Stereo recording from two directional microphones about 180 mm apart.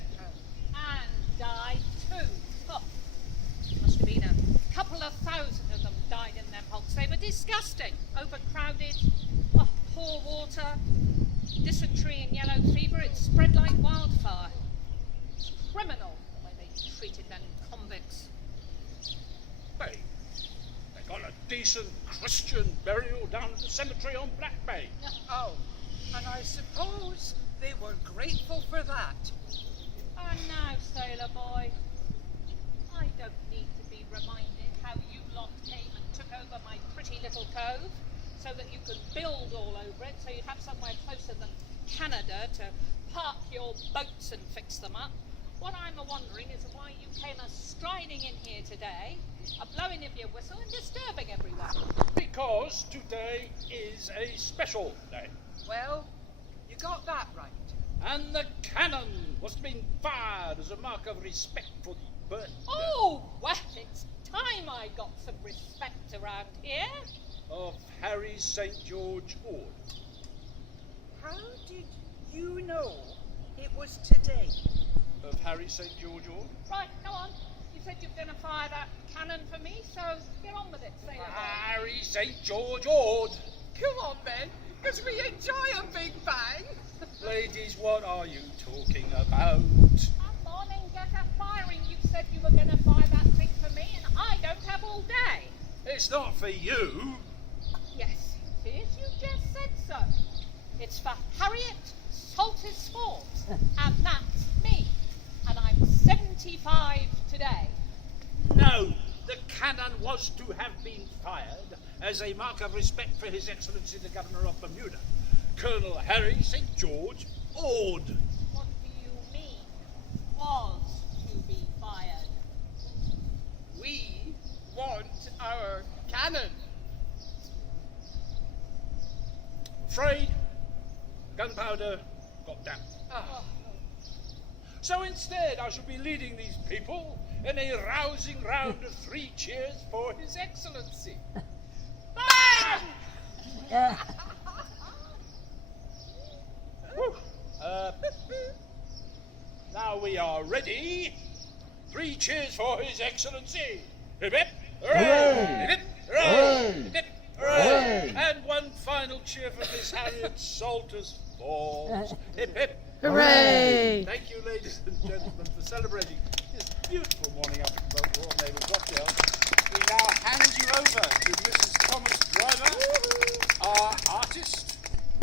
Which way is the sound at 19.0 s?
50° right (ahead or behind).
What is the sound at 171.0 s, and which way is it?
Run, 60° right (ahead or behind).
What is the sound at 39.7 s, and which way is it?
Speech, centre (ahead or behind).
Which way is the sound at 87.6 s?
5° right (ahead or behind).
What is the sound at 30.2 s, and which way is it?
Speech, 5° right (ahead or behind).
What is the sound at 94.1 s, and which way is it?
A man's voice, centre (ahead or behind).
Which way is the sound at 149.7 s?
5° right (ahead or behind).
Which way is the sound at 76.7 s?
Centre (ahead or behind).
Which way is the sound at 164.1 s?
Centre (ahead or behind).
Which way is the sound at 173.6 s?
25° right (ahead or behind).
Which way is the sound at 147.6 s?
5° right (ahead or behind).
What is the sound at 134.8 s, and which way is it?
A man's voice, 5° right (ahead or behind).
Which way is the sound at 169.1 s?
50° right (ahead or behind).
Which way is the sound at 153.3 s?
Centre (ahead or behind).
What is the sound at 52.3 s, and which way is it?
Speech, 5° right (ahead or behind).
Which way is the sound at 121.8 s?
Centre (ahead or behind).